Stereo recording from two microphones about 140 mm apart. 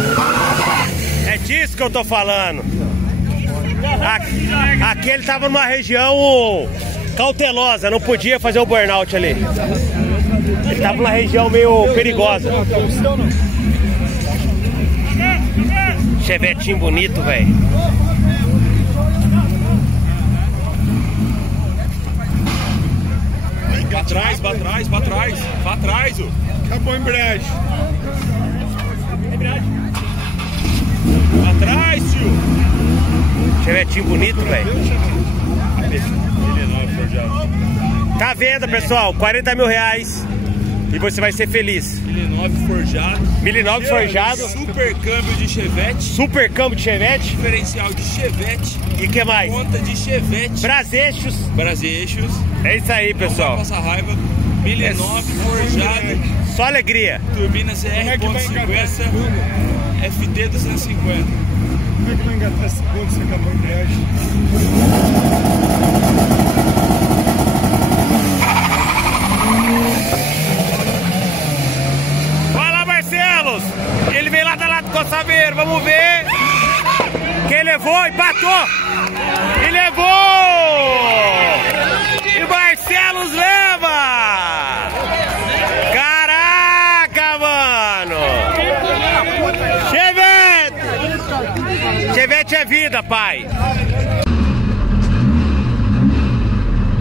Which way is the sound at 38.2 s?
20° left (ahead or behind).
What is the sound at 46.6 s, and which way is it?
Speech, 35° left (ahead or behind).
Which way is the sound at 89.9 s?
45° left (ahead or behind).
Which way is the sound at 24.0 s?
90° left.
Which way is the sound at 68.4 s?
45° left (ahead or behind).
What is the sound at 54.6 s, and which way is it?
Speech, 90° left.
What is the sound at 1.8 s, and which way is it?
A man's voice, 25° left (ahead or behind).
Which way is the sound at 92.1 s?
25° left (ahead or behind).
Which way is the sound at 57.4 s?
90° left.